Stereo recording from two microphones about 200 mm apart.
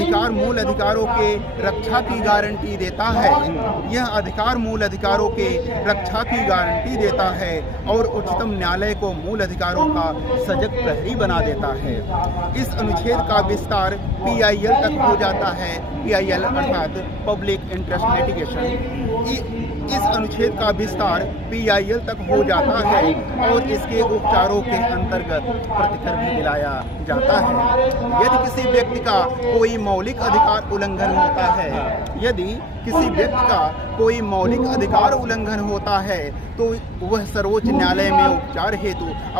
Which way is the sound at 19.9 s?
5° left (ahead or behind).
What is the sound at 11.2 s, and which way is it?
A man's voice, 10° left (ahead or behind).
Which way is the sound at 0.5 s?
10° left (ahead or behind).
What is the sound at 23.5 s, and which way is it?
A man's voice, 10° left (ahead or behind).